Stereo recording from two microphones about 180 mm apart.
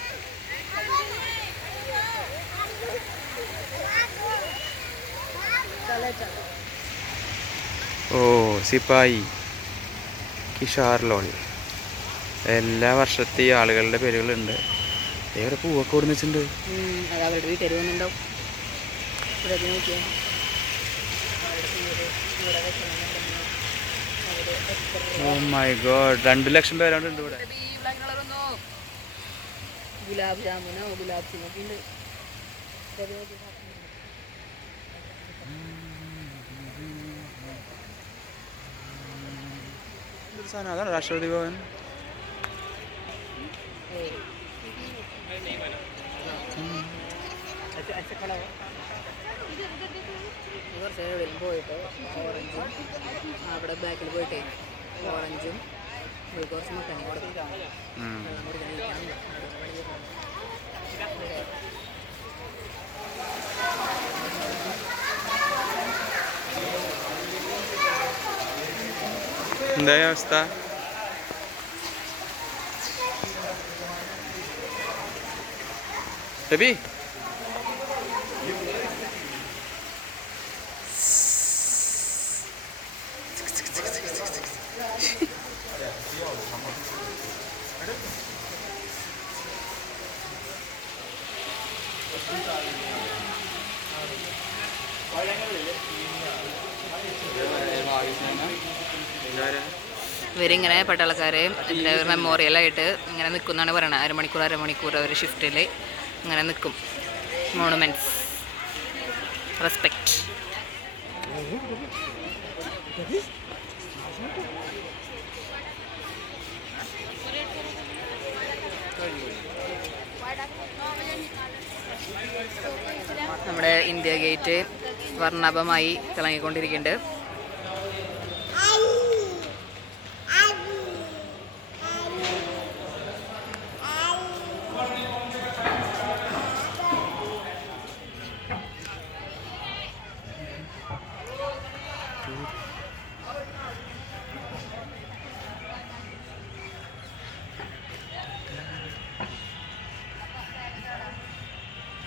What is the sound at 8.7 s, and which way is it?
Speech, 5° right (ahead or behind).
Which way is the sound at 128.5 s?
70° left (ahead or behind).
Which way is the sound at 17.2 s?
30° right (ahead or behind).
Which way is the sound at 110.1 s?
10° right (ahead or behind).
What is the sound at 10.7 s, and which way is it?
Speech, centre (ahead or behind).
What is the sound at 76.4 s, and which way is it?
A man's voice, centre (ahead or behind).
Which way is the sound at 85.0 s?
10° right (ahead or behind).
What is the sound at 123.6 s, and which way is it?
Speech, 15° right (ahead or behind).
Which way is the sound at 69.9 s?
10° right (ahead or behind).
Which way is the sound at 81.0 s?
5° right (ahead or behind).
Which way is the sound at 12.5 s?
5° left (ahead or behind).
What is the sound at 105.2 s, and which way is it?
Speech, centre (ahead or behind).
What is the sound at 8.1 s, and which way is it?
Rain on surface, 5° right (ahead or behind).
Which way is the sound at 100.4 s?
5° right (ahead or behind).